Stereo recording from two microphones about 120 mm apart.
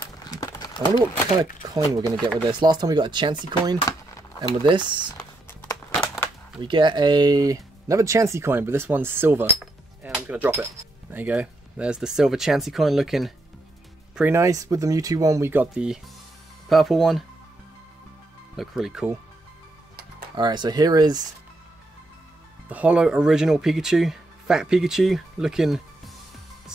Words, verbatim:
I wonder what kind of coin we're going to get with this. Last time we got a Chansey coin, and with this, we get a another Chansey coin, but this one's silver. And I'm going to drop it. There you go. There's the silver Chansey coin looking pretty nice. With the Mewtwo one, we got the purple one. Look really cool. Alright, so here is the holo original Pikachu. Fat Pikachu, looking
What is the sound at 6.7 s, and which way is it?
Speech, 40° right (ahead or behind).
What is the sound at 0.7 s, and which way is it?
Speech, 35° right (ahead or behind).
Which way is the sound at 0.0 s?
30° left (ahead or behind).